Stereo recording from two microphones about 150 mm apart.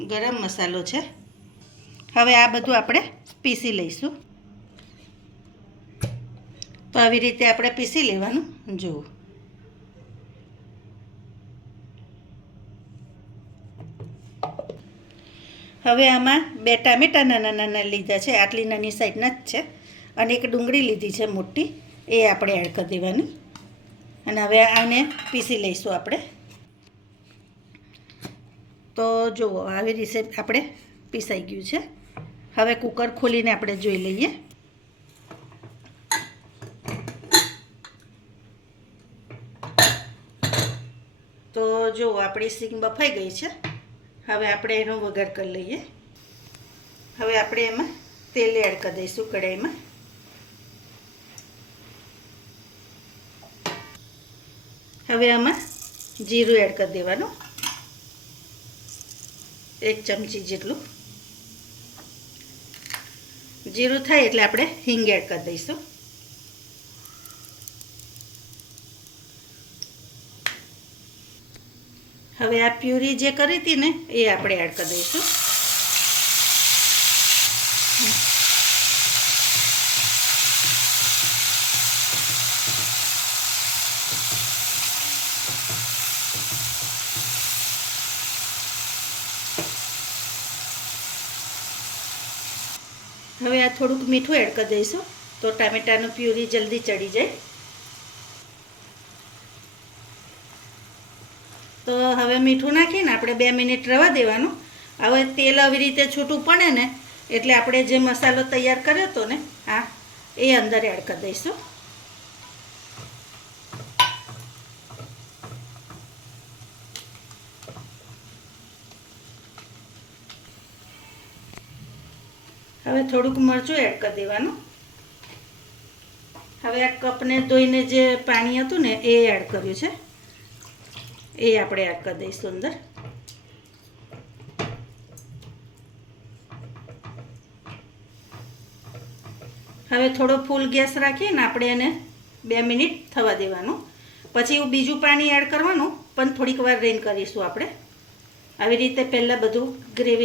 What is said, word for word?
ગરમ મસાલો છે. હવે આ બધું આપણે પીસી લઈશું. તો આવી રીતે આપણે પીસી લેવાનું. જુઓ હવે આમાં બે ટામેટા નાના નાના લીધા છે, આટલી નાની સાઈઝના જ છે, અને એક ડુંગળી લીધી છે મોટી, એ આપણે એડ કરી દેવાની. અને હવે આને પીસી લઈશું આપણે. તો જુઓ આવી રીતે આપણે પીસાઈ ગયું છે. હવે કુકર ખોલીને આપણે જોઈ લઈએ. તો જુઓ આપણી સીંગ બફાઈ ગઈ છે. હવે આપણે એનો વઘાર કરી લઈએ. હવે આપણે એમાં તેલ એડ કરી દઈશું કઢાઈમાં. હવે આમાં જીરું એડ કરી દેવાનું, એક ચમચી જેટલું. જીરું થાય એટલે આપણે હિંગ એડ કરી દઈશું. હવે આ પ્યુરી જે કરી હતી ને એ આપણે એડ કરી દઈશું. હવે આ થોડુંક મીઠું એડ કરી દઈશું તો ટામેટાનું પ્યુરી જલ્દી ચડી જાય. તો હવે મીઠું નાખીને આપણે બે મિનિટ રવા દેવાનું. હવે તેલ આવી રીતે છૂટું પડે ને એટલે આપણે જે મસાલો તૈયાર કર્યો હતો ને આ એ અંદર એડ કરી દઈશું. હવે થોડુંક મરચું એડ કરી દેવાનું. હવે આ કપને ધોઈને જે પાણી હતું ને એ એડ કર્યું છે, એ આપણે એડ કરી દઈશું અંદર. હવે થોડો ફૂલ ગેસ રાખીને આપણે એને બે મિનિટ થવા દેવાનું. પછી એવું બીજું પાણી એડ કરવાનું, પણ થોડીક વાર રહીને કરીશું આપણે. આવી રીતે પહેલાં બધું ગ્રેવી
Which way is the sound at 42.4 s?
90° left.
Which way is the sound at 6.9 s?
65° left (ahead or behind).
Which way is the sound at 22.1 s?
55° left (ahead or behind).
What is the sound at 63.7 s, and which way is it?
A woman's voice, 90° left.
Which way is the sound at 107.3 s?
90° left.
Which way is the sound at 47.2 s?
90° left.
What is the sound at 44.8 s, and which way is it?
A woman's voice, 90° left.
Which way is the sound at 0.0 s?
65° left (ahead or behind).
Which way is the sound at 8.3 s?
55° left (ahead or behind).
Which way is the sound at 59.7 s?
90° left.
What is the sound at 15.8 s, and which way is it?
A woman's voice, 60° left (ahead or behind).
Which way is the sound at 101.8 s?
90° left.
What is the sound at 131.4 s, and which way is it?
Speech, 90° left.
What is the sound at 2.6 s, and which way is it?
A woman's voice, 60° left (ahead or behind).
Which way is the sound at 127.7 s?
90° left.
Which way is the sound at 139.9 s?
90° left.